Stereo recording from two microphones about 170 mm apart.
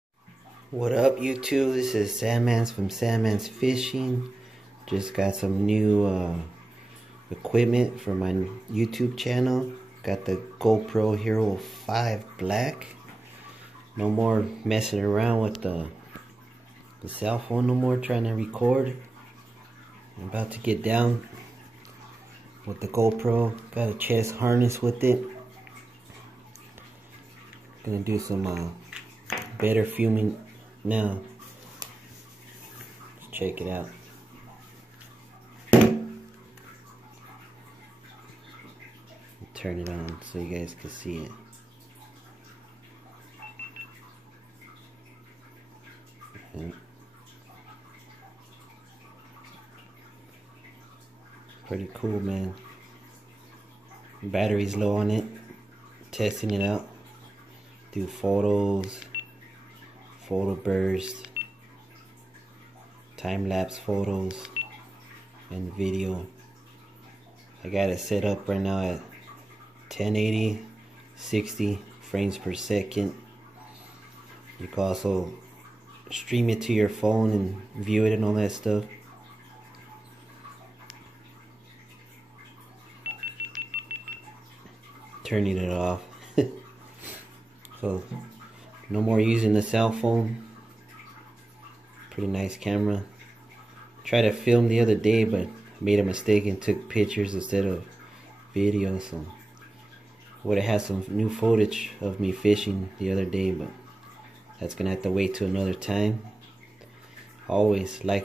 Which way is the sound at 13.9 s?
5° right (ahead or behind).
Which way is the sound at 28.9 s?
10° right (ahead or behind).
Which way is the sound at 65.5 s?
5° right (ahead or behind).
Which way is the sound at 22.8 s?
15° right (ahead or behind).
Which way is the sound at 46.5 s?
10° right (ahead or behind).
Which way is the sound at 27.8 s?
20° right (ahead or behind).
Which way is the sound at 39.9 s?
10° right (ahead or behind).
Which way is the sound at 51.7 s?
Centre (ahead or behind).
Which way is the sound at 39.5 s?
5° right (ahead or behind).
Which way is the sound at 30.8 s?
10° right (ahead or behind).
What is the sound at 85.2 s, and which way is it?
Speech, centre (ahead or behind).